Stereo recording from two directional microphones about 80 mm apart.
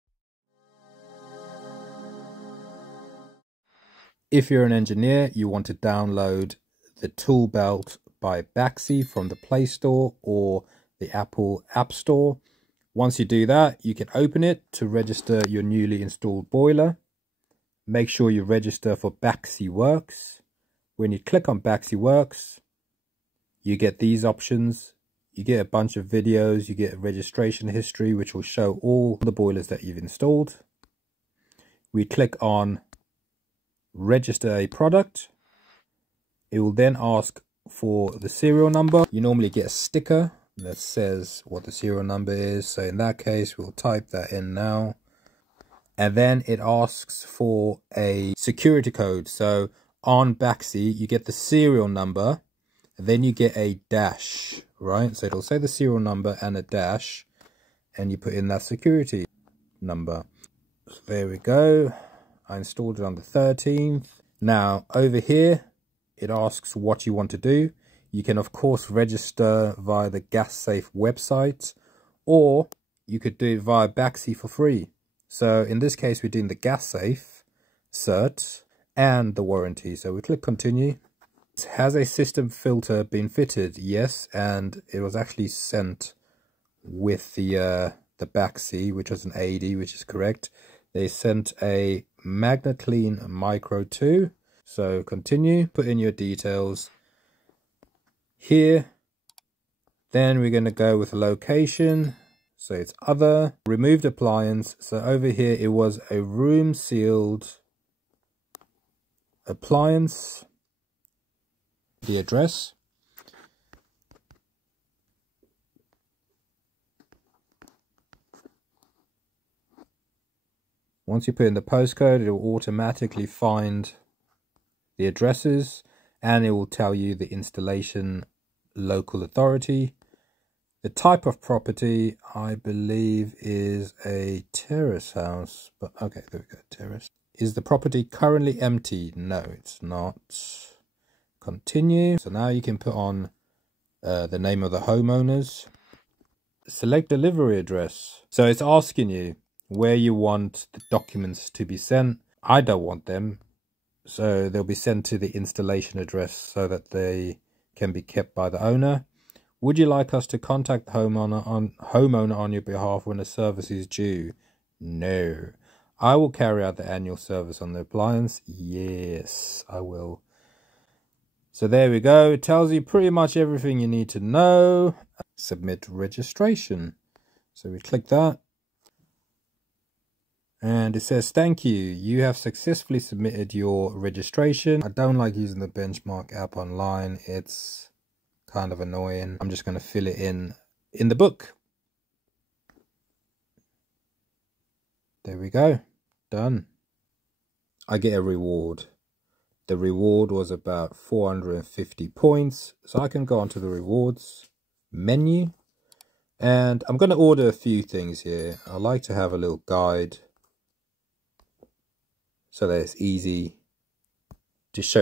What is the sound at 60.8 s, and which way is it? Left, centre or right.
Speech, right.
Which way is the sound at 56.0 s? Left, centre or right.
Right.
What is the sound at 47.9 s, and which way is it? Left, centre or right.
Speech, right.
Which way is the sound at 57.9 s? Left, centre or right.
Right.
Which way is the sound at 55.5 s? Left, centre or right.
Right.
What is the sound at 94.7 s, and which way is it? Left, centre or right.
Speech, right.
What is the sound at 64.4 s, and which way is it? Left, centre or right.
Speech, right.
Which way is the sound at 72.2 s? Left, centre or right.
Right.